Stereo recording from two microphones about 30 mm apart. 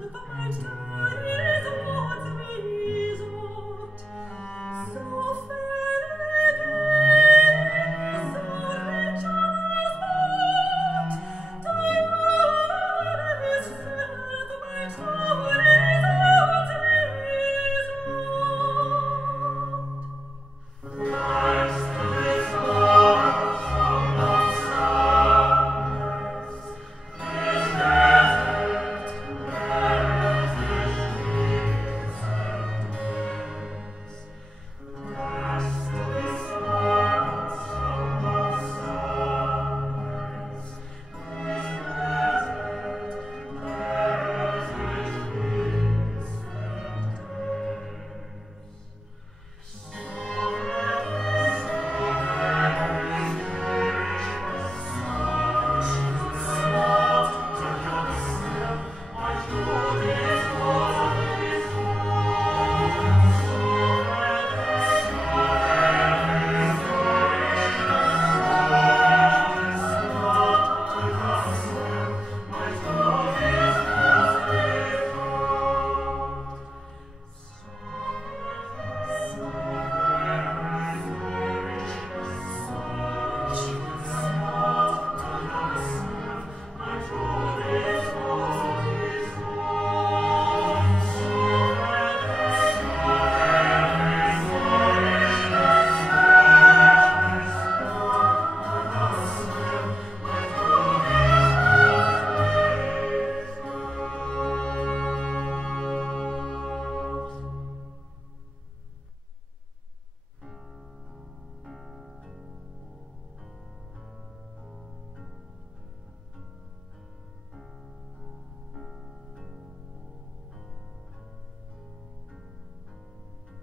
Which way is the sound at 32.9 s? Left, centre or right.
Left.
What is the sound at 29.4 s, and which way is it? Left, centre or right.
Music, left.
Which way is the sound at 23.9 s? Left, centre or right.
Centre.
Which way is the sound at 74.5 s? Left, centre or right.
Left.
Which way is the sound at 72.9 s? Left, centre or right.
Left.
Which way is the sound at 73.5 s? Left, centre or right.
Centre.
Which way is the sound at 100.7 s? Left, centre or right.
Left.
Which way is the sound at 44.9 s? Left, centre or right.
Centre.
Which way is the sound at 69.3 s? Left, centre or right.
Centre.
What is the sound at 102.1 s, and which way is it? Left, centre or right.
Music, centre.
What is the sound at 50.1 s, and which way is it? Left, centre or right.
Music, left.